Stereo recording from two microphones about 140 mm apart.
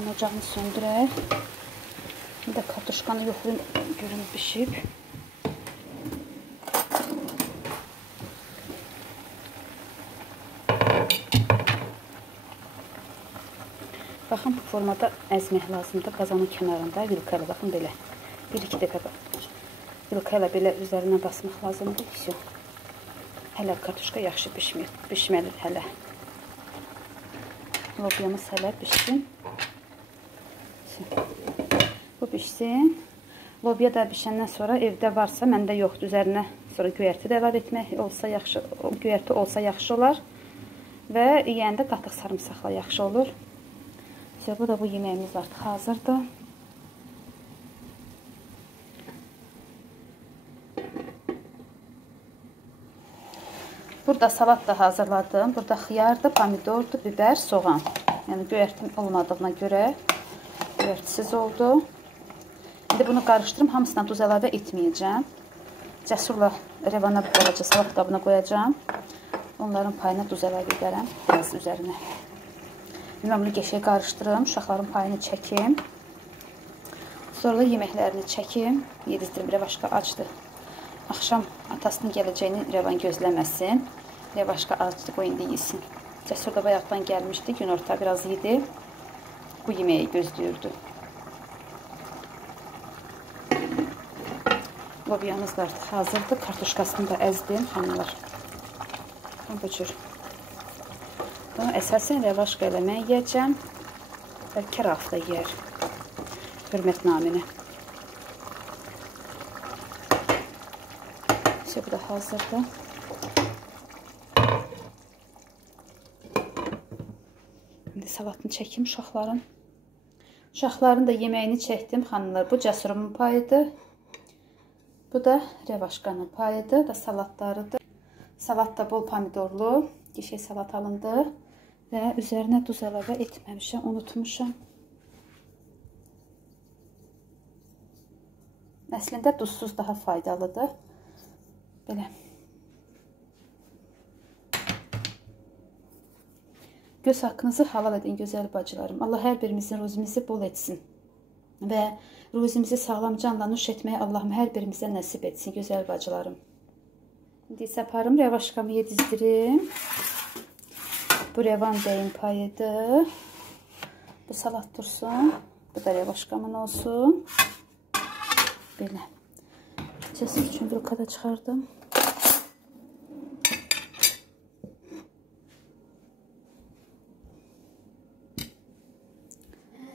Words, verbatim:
Ocağını söndürək. Bir də kartuşkanı yoxlayım, görün pişib. Baxın, bu formada əzmək lazımdır. Qazanın kənarında vilka ilə, baxın belə. Bir-iki dəfə vilka ilə belə üzərinə basmaq lazımdır. Hələ kartuşka yaxşı pişməlidir hələ. Lobyamız hələ pişsin. Bu pişsin. Lobya da pişəndən sonra evdə varsa, məndə yoxdur, üzərinə sonra göyərti də əlavə etmək olsa yaxşı, göyərti olsa yaxşı olar. Və yeyəndə qatıq sarımsaqla yaxşı olur. Bu da bu yeməyimiz artıq hazırdır. Burada salat da hazırladım. Burada xiyardır, pomidordur, biber, soğan. Yəni göyərtim olmadığına görə göyərtisiz oldu. İndi bunu qarışdırım, hamısına duz əlavə etməyəcəm. Cəsurla revana balaca salat qabına qoyacağım. Onların payına duz əlavə edərəm biraz üzərinə. Mən bunu qəşəng qarışdırım, uşaqların payını çəkim. Sonra yeməklərini çəkim. Yedizdirim, Revaşka acdı. Axşam atasının gələcəyini Revan gözləməsin. Revaşka acdı, qoy indi yesin. Cəsur da bayaqdan gəlmişdi, günorta biraz yedi. Bu yeməyi gözləyirdi. Lobyamız da artıq hazırdır. Kartuşkasını da əzdim, xanımlar. Bu cür. Əsasən Revaşka ilə mən yiyəcəm. Bəlkə Raf da yiyər. Hörmət naminə. Bu da hazırdır. İndi salatını çəkim uşaqların. Uşaqların da yeməyini çəkdim, xanımlar. Bu Cəsurumun payıdır. Bu da Revaşkanın payıdır və salatlarıdır. Salat da bol pomidorlu, qəşəng salat alındı və üzərinə duz əlavə etməmişəm, unutmuşam. Əslində duzsuz daha faydalıdır. Belə. Göz haqqınızı halal edin, gözəl bacılarım. Allah hər birimizin ruzimizi bol etsin. Və ruzimizi sağlam canla nuş etməyi Allahım hər birimizə nəsib etsin, gözəl bacılarım. İndi isə aparım, Revaşkamı yedizdirim. Bu Revan bəyin payıdır. Bu salat dursun. Bu da Revaşkamın olsun. Belə. Cəsur üçün vilkada çıxardım.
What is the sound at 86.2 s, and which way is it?
Speech, 10° right (ahead or behind).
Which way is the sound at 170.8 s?
10° right (ahead or behind).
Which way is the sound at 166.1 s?
10° right (ahead or behind).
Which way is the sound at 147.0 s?
Centre (ahead or behind).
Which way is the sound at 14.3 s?
10° right (ahead or behind).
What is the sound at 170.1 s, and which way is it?
Speech, 30° right (ahead or behind).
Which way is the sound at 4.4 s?
10° right (ahead or behind).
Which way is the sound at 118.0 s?
5° right (ahead or behind).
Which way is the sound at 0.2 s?
25° right (ahead or behind).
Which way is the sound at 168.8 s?
5° right (ahead or behind).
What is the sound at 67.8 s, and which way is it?
Speech, 5° right (ahead or behind).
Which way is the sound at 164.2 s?
15° right (ahead or behind).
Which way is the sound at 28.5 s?
10° right (ahead or behind).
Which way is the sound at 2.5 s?
25° right (ahead or behind).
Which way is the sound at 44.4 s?
10° right (ahead or behind).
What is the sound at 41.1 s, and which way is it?
A woman's voice, 10° right (ahead or behind).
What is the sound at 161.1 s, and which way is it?
Speech, 5° right (ahead or behind).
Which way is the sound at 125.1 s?
Centre (ahead or behind).